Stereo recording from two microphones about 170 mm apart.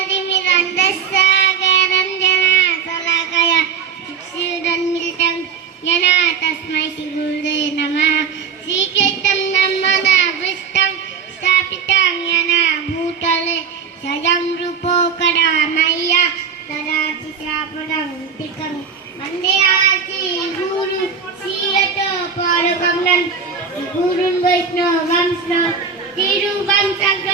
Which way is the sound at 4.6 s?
90° left.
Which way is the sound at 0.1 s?
90° left.